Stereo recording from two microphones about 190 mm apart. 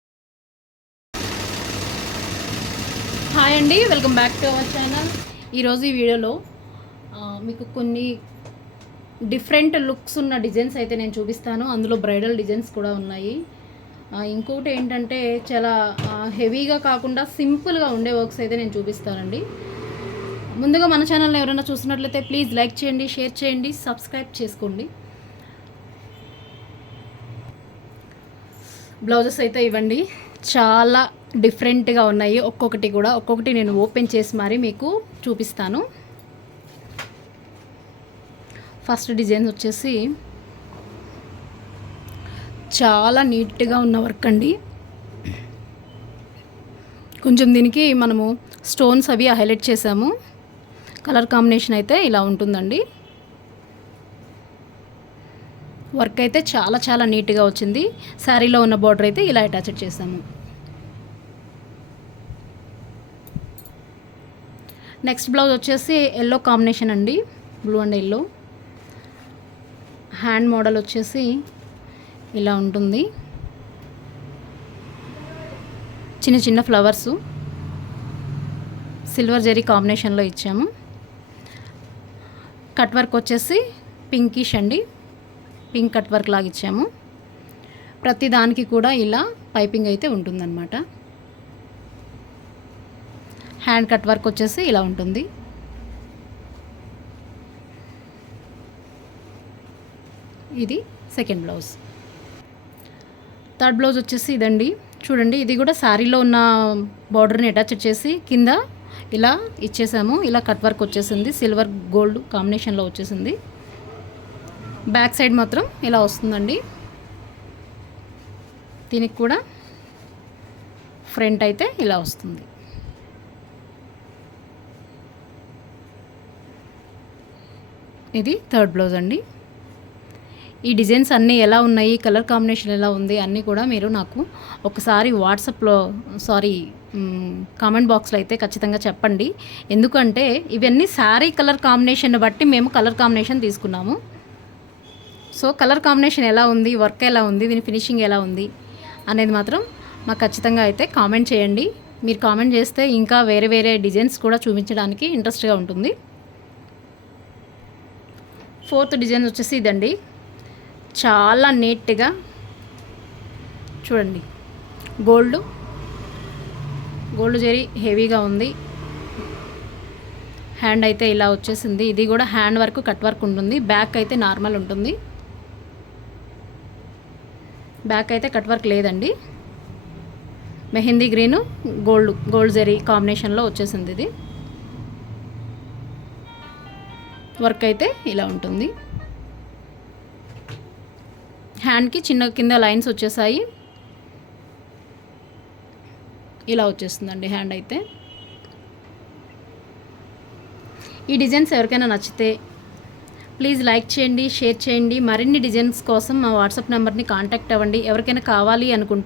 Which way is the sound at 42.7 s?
50° left (ahead or behind).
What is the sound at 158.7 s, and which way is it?
A woman's voice, 65° left (ahead or behind).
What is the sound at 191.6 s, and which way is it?
A woman's voice, 70° left (ahead or behind).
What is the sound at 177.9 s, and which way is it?
A woman's voice, 65° left (ahead or behind).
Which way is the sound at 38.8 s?
65° left (ahead or behind).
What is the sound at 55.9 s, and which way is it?
Speech, 60° left (ahead or behind).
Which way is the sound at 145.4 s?
75° left (ahead or behind).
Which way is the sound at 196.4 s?
55° left (ahead or behind).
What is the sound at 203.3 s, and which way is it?
A woman's voice, 70° left (ahead or behind).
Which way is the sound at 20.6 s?
45° left (ahead or behind).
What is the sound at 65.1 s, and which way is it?
A woman's voice, 65° left (ahead or behind).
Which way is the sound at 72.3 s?
70° left (ahead or behind).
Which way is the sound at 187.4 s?
65° left (ahead or behind).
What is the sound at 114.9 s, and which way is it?
A woman's voice, 70° left (ahead or behind).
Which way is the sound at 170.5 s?
65° left (ahead or behind).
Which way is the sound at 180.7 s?
70° left (ahead or behind).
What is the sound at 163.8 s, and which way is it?
Speech, 70° left (ahead or behind).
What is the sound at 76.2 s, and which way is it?
A woman's voice, 65° left (ahead or behind).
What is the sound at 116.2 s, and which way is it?
A woman's voice, 55° left (ahead or behind).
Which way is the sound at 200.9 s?
55° left (ahead or behind).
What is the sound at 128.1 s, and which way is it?
A woman's voice, 60° left (ahead or behind).